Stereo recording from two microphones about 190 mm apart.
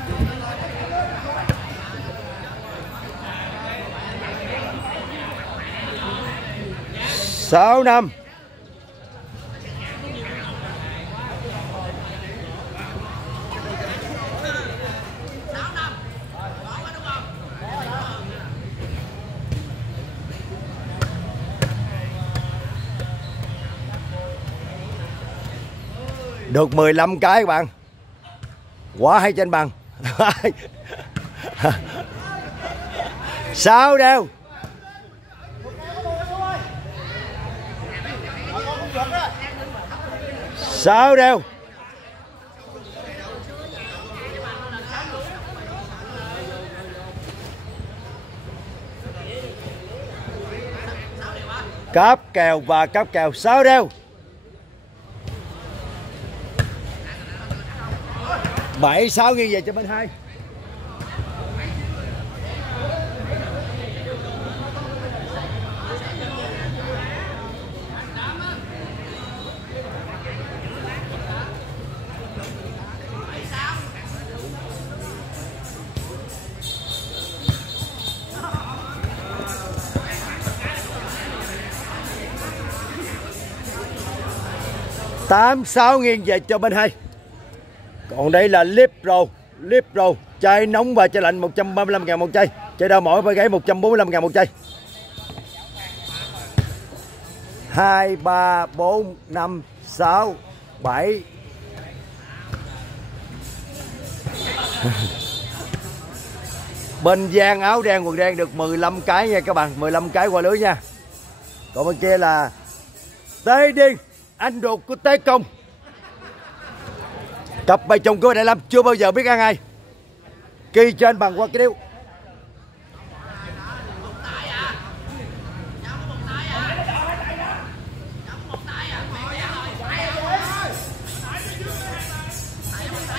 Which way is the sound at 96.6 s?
10° left (ahead or behind).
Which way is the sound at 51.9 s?
5° right (ahead or behind).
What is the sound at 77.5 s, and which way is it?
Music, 20° left (ahead or behind).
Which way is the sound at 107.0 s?
5° right (ahead or behind).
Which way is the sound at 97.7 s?
10° right (ahead or behind).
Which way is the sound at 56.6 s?
10° left (ahead or behind).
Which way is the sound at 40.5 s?
5° right (ahead or behind).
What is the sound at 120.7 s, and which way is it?
A man's voice, centre (ahead or behind).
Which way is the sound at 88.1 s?
10° left (ahead or behind).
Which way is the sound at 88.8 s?
5° left (ahead or behind).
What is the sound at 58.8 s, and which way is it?
A man's voice, 35° left (ahead or behind).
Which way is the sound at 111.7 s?
15° right (ahead or behind).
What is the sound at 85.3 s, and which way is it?
Speech, 10° left (ahead or behind).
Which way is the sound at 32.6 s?
5° left (ahead or behind).